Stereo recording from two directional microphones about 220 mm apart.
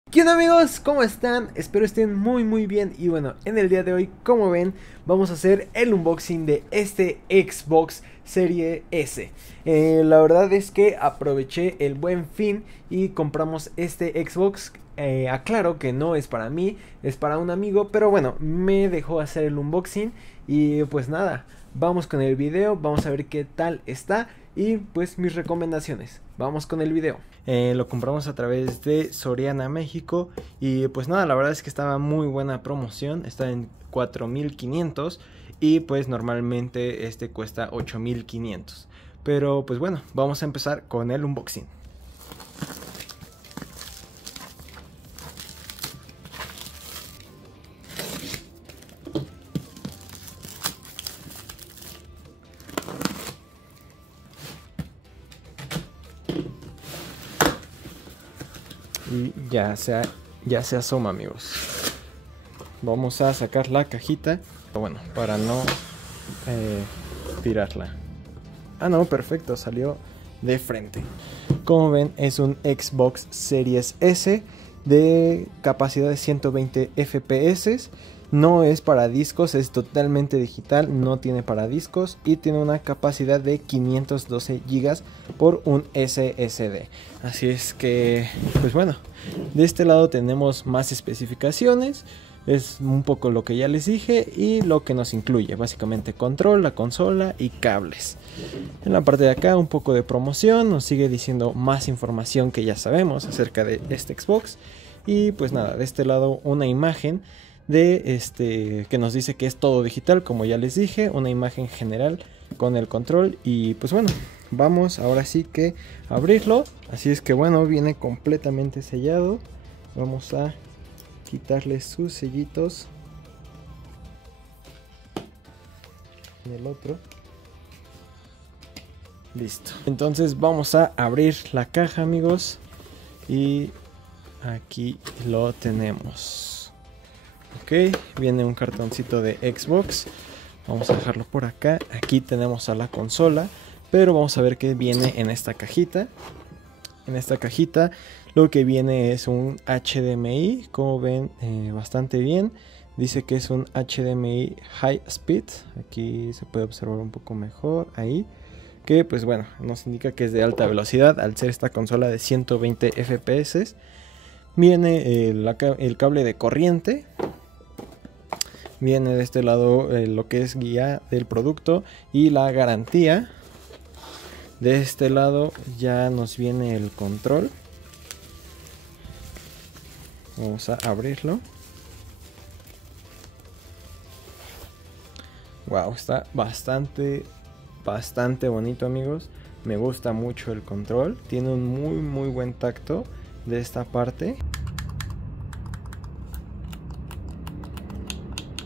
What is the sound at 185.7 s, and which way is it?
Speech, 30° right (ahead or behind).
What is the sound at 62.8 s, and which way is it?
Speech, 25° right (ahead or behind).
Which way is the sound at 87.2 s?
45° right (ahead or behind).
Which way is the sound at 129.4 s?
45° right (ahead or behind).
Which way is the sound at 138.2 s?
40° right (ahead or behind).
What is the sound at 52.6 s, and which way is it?
Tearing, centre (ahead or behind).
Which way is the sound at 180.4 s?
45° right (ahead or behind).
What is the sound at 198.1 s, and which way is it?
Typing, 10° left (ahead or behind).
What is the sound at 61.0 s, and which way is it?
Speech, 5° right (ahead or behind).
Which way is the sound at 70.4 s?
40° right (ahead or behind).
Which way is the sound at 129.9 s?
25° right (ahead or behind).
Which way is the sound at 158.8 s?
30° right (ahead or behind).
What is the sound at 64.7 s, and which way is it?
Speech, centre (ahead or behind).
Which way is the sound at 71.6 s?
20° right (ahead or behind).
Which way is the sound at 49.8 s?
Centre (ahead or behind).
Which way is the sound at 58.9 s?
20° right (ahead or behind).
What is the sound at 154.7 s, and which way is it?
Speech, 20° right (ahead or behind).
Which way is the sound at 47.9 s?
Centre (ahead or behind).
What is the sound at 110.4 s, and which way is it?
Speech, 25° right (ahead or behind).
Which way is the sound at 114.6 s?
45° right (ahead or behind).